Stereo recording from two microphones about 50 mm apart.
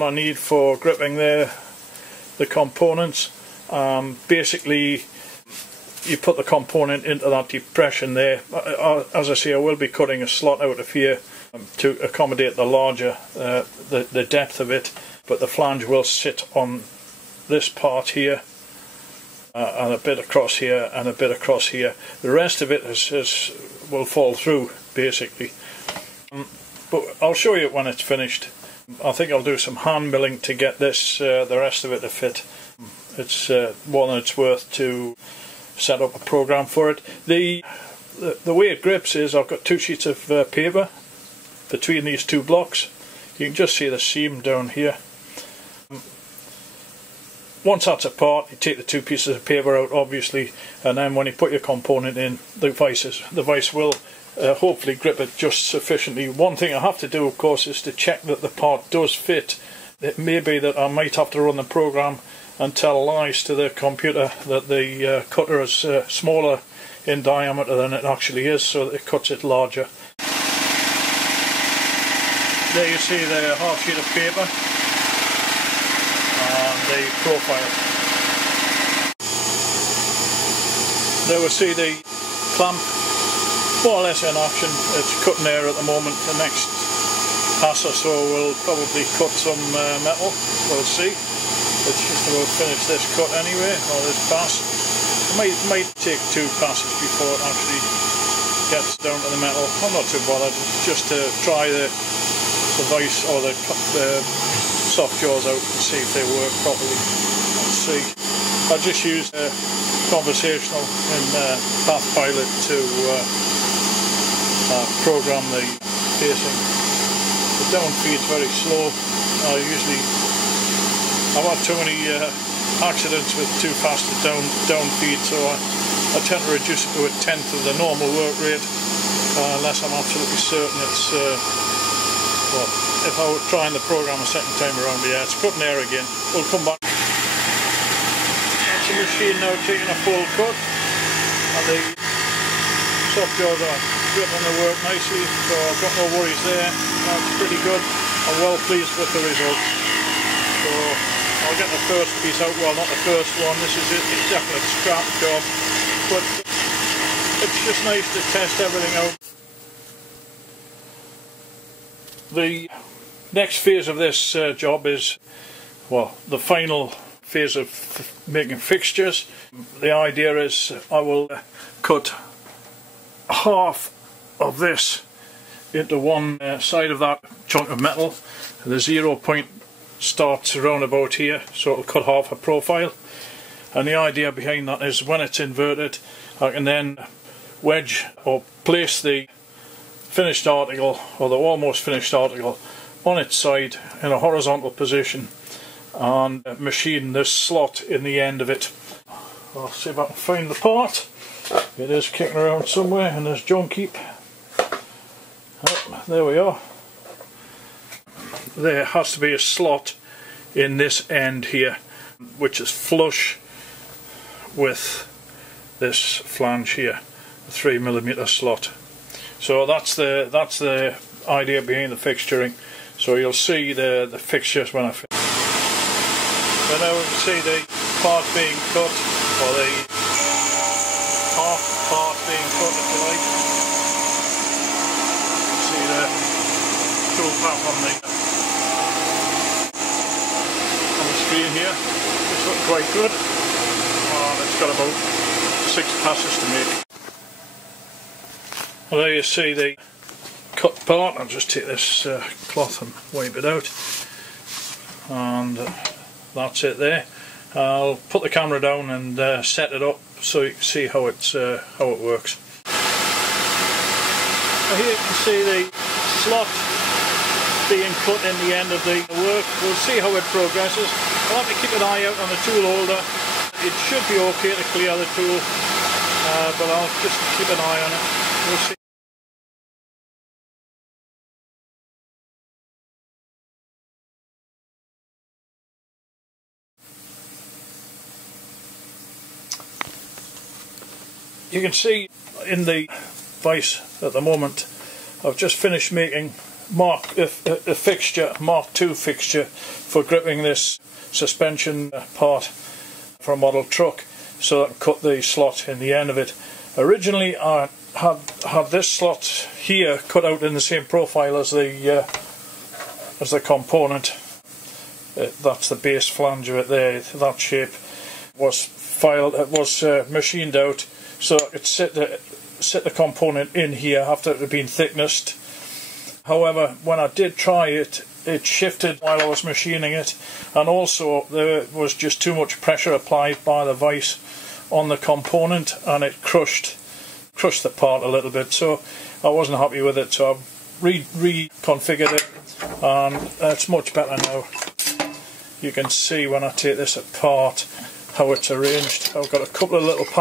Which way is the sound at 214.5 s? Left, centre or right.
Centre.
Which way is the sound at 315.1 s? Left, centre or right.
Centre.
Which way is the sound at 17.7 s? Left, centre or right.
Centre.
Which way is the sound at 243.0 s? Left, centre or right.
Centre.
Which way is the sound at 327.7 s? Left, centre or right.
Centre.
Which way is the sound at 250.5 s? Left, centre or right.
Centre.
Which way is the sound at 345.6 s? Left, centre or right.
Left.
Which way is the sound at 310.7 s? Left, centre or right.
Centre.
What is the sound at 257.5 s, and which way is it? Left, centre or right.
Speech, centre.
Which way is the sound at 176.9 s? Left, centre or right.
Centre.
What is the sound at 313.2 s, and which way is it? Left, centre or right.
Speech, centre.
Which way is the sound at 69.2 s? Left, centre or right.
Left.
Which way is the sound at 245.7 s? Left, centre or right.
Centre.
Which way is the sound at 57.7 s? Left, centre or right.
Left.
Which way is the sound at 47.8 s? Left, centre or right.
Centre.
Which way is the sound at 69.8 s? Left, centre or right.
Centre.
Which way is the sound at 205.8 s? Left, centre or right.
Left.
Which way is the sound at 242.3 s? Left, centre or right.
Centre.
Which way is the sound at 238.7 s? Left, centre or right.
Right.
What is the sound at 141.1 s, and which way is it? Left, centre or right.
Speech, centre.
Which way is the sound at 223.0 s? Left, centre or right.
Centre.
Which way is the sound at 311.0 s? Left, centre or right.
Left.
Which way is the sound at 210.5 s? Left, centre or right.
Centre.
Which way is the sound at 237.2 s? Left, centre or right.
Centre.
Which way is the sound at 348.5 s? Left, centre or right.
Centre.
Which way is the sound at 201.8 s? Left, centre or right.
Left.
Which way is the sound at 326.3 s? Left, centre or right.
Left.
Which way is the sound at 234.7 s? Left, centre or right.
Centre.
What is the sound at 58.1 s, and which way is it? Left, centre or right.
Speech, centre.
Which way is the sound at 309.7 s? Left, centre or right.
Centre.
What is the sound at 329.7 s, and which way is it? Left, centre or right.
A man's voice, centre.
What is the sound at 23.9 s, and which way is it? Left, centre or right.
Speech, centre.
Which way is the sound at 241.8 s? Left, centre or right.
Right.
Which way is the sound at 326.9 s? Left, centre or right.
Left.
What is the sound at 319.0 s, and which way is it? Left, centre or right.
Speech, centre.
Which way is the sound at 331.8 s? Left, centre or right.
Centre.